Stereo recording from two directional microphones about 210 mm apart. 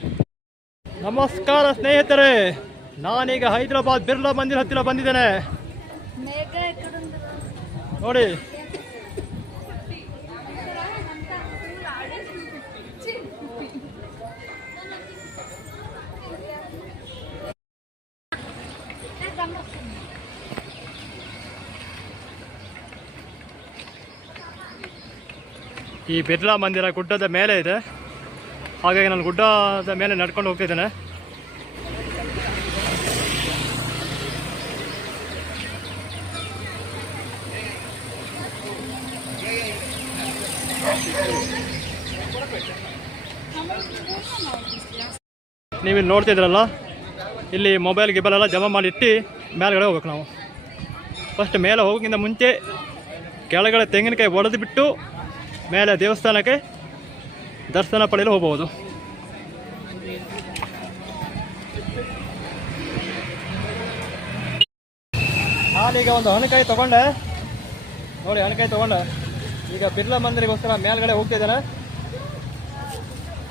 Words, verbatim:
ನಮಸ್ಕಾರ ಸ್ನೇಹಿತರೆ, ನಾನೀಗ ಹೈದರಾಬಾದ್ ಬಿರ್ಲಾ ಮಂದಿರ ಹತ್ತಿರ ಬಂದಿದ್ದೇನೆ. ನೋಡಿ, ಈ ಬಿರ್ಲಾ ಮಂದಿರ ಗುಡ್ಡದ ಮೇಲೆ ಇದೆ. ಹಾಗಾಗಿ ನಾನು ಗುಡ್ಡದ ಮೇಲೆ ನಡ್ಕೊಂಡು ಹೋಗ್ತಿದ್ದೇನೆ. ನೀವಿಲ್ಲಿ ನೋಡ್ತಿದ್ರಲ್ಲ, ಇಲ್ಲಿ ಮೊಬೈಲ್ ಗಿಬಲ್ ಎಲ್ಲ ಜಮಾ ಮಾಡಿ ಇಟ್ಟು ಮೇಲ್ಗಡೆ ಹೋಗ್ಬೇಕು. ನಾವು ಫಸ್ಟ್ ಮೇಲೆ ಹೋಗೋಕ್ಕಿಂತ ಮುಂಚೆ ಕೆಳಗಡೆ ತೆಂಗಿನಕಾಯಿ ಒಡೆದು ಬಿಟ್ಟು ಮೇಲೆ ದೇವಸ್ಥಾನಕ್ಕೆ ದರ್ಶನ ಪಡೆಯಲು ಹೋಗಬಹುದು. ನಾನೀಗ ಒಂದು ಹಣಕಾಯಿ ತಗೊಂಡೆ. ನೋಡಿ, ಹಣಕಾಯಿ ತಗೊಂಡೆ. ಈಗ ಬಿರ್ಲಾ ಮಂದಿರಗೋಸ್ಕರ ಮೇಲ್ಗಡೆ ಹೋಗ್ತಿದ್ದೇನೆ.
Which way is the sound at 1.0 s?
Centre (ahead or behind).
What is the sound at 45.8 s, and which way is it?
A man's voice, centre (ahead or behind).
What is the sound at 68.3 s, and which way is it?
Speech, 20° left (ahead or behind).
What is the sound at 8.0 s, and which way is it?
A man's voice, centre (ahead or behind).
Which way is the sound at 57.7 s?
Centre (ahead or behind).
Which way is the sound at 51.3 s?
5° right (ahead or behind).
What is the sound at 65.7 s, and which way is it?
Speech, 15° left (ahead or behind).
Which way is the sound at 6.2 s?
25° right (ahead or behind).